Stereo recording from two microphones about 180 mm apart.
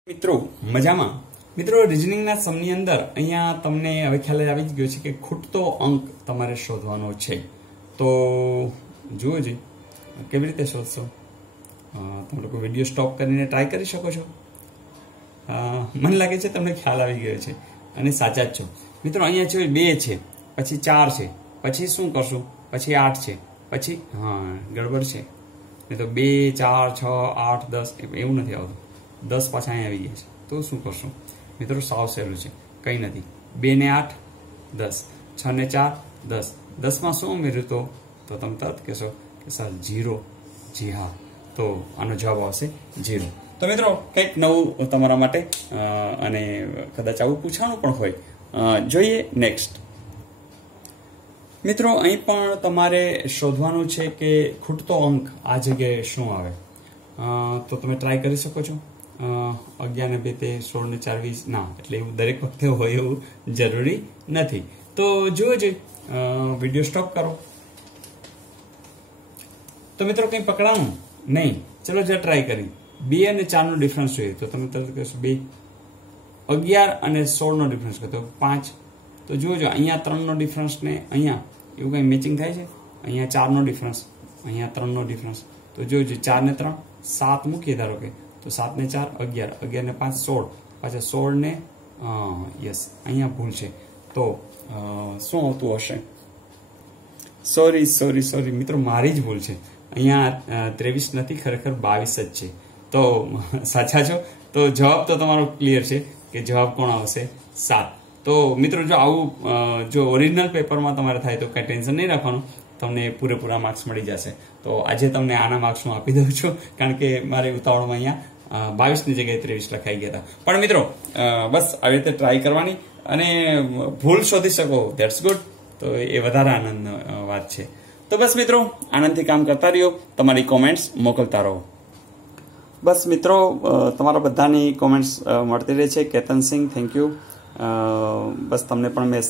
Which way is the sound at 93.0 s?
65° right (ahead or behind).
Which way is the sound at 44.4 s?
90° right.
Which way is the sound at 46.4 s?
90° right.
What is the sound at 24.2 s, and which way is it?
Mantra, 65° right (ahead or behind).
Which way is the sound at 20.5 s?
80° right.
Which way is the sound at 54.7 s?
55° right (ahead or behind).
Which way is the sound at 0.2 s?
60° right (ahead or behind).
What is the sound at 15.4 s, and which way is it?
Speech, 65° right (ahead or behind).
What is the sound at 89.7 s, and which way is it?
Speech, 60° right (ahead or behind).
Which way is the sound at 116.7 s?
70° right (ahead or behind).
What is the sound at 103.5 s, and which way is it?
Speech, 55° right (ahead or behind).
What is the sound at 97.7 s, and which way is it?
Speech, 90° right.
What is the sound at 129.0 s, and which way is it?
Speech, 45° right (ahead or behind).